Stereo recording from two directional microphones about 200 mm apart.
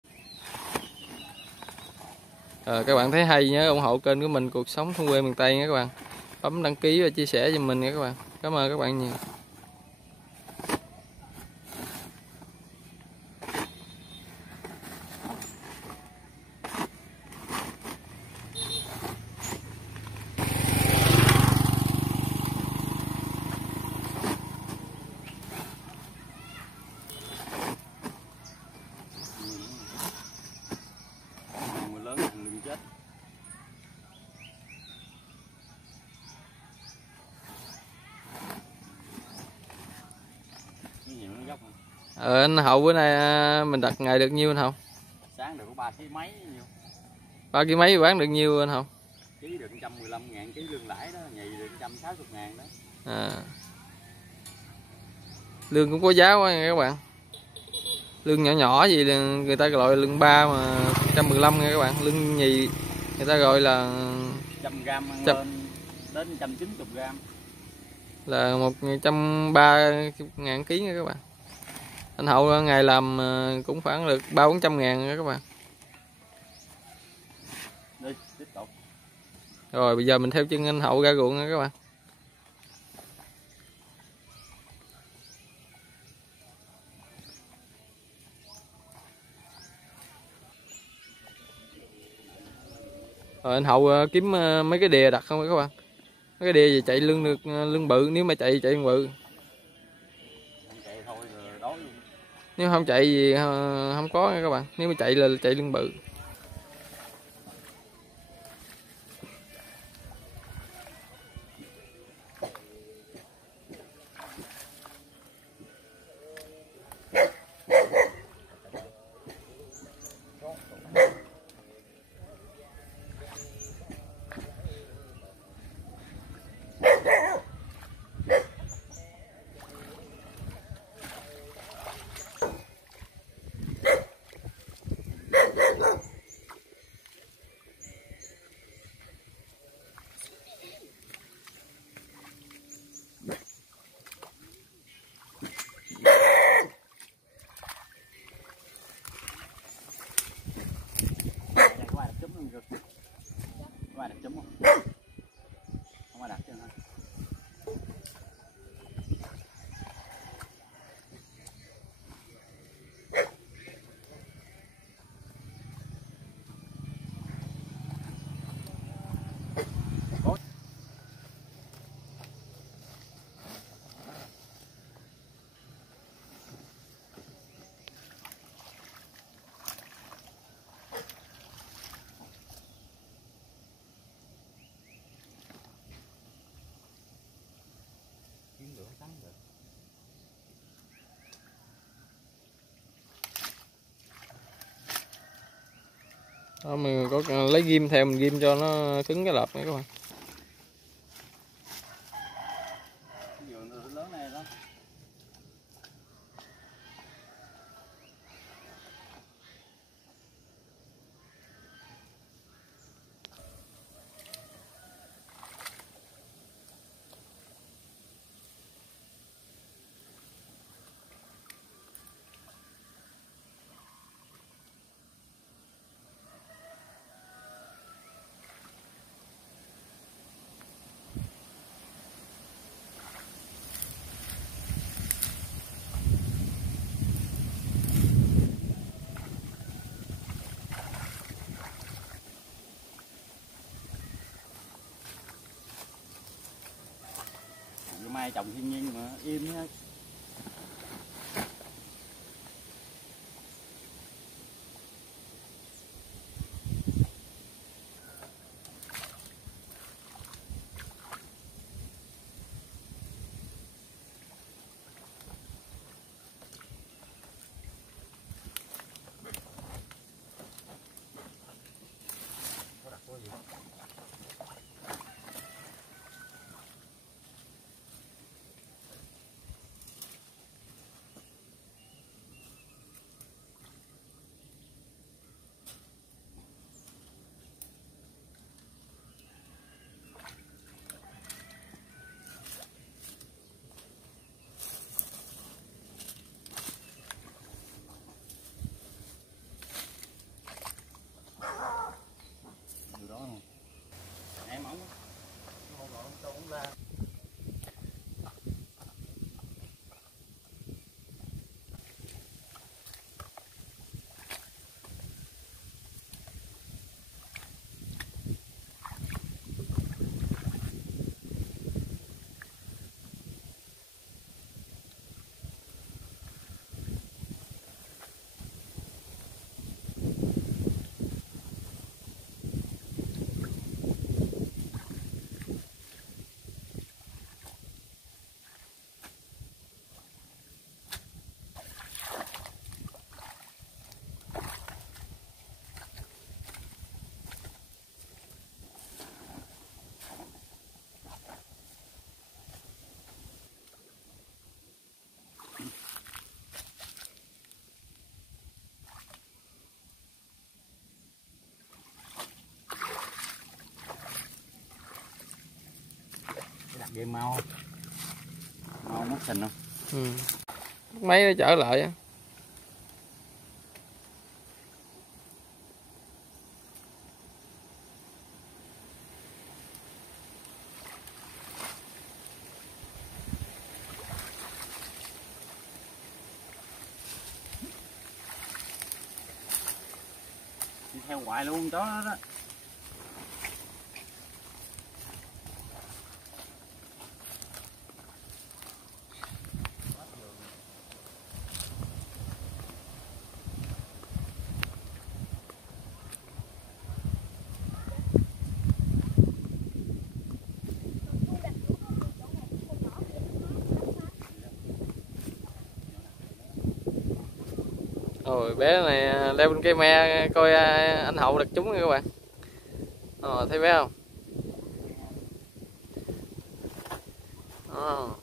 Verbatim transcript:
À, các bạn thấy hay nhớ ủng hộ kênh của mình Cuộc Sống Thôn Quê Miền Tây nha các bạn. Bấm đăng ký và chia sẻ giùm mình nha các bạn. Cảm ơn các bạn nhiều. Ờ, anh Hậu bữa nay mình đặt ngày được nhiêu anh Hậu? Sáng được có ba ký mấy nhiêu. ba ký mấy bán được nhiêu anh Hậu? Ký được một trăm mười lăm ngàn ký lương lãi đó, nhì được một trăm sáu mươi ngàn đó. À. Lương cũng có giá quá nha các bạn. Lương nhỏ nhỏ gì là người ta gọi lương ba mà một trăm mười lăm nha các bạn. Lương nhì người ta gọi là một trăm gram ăn trăm... lên đến một trăm chín mươi gram. Là một trăm ba mươi ngàn ký nha các bạn. Anh Hậu ngày làm cũng khoảng được ba bốn trăm ngàn nha các bạn. Đi, tiếp tục. Rồi bây giờ mình theo chân anh Hậu ra ruộng nha các bạn. Rồi anh Hậu kiếm mấy cái đìa đặt không các bạn. Mấy cái đìa gì chạy lưng được lưng bự, nếu mà chạy chạy bự. Nếu không chạy gì không có nha các bạn. Nếu mà chạy là chạy lưng bự. Có ai đặt trúng không? Không ai đặt chứ hả? Đó, mình có lấy ghim theo, mình ghim cho nó cứng cái lợp này các bạn. Lớn này đó. Mai trồng thiên nhiên mà im hết. Ghê mau mau mất hình không? Ừ. Máy nó trở lại á. Đi theo hoài luôn chó đó đó. Rồi bé này leo bên cây me coi anh Hậu đặt trúng nha các bạn. Ờ, thấy bé không? Ờ.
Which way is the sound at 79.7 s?
Centre (ahead or behind).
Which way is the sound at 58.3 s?
Centre (ahead or behind).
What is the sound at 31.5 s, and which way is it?
Vehicle, centre (ahead or behind).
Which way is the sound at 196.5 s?
5° left (ahead or behind).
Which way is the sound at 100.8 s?
Centre (ahead or behind).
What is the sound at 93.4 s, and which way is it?
Speech, 5° right (ahead or behind).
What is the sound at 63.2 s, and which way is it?
Speech, centre (ahead or behind).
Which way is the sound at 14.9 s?
5° left (ahead or behind).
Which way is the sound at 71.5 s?
Centre (ahead or behind).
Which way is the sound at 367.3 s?
10° right (ahead or behind).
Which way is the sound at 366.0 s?
Centre (ahead or behind).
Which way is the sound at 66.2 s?
Centre (ahead or behind).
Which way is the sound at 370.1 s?
15° left (ahead or behind).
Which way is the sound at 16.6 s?
Centre (ahead or behind).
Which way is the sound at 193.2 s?
Centre (ahead or behind).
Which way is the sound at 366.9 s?
5° left (ahead or behind).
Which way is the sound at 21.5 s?
25° right (ahead or behind).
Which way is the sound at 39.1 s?
Centre (ahead or behind).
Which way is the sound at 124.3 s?
5° left (ahead or behind).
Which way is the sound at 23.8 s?
30° right (ahead or behind).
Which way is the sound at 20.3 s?
40° left (ahead or behind).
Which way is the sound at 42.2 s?
Centre (ahead or behind).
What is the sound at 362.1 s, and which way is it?
Splash, 5° left (ahead or behind).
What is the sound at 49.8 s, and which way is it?
Speech, centre (ahead or behind).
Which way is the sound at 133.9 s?
55° left (ahead or behind).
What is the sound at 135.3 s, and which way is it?
Dog, 60° left (ahead or behind).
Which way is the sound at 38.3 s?
Centre (ahead or behind).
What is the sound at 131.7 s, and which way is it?
Boat, centre (ahead or behind).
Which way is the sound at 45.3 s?
5° right (ahead or behind).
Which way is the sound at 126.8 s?
40° right (ahead or behind).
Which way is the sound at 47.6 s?
Centre (ahead or behind).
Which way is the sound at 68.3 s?
Centre (ahead or behind).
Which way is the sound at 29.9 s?
Centre (ahead or behind).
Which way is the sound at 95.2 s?
5° right (ahead or behind).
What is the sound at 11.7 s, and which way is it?
Vehicle, centre (ahead or behind).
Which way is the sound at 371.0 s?
Centre (ahead or behind).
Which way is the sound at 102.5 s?
5° right (ahead or behind).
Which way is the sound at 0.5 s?
Centre (ahead or behind).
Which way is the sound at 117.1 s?
35° right (ahead or behind).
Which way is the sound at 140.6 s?
55° left (ahead or behind).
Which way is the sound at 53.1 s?
Centre (ahead or behind).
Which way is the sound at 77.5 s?
Centre (ahead or behind).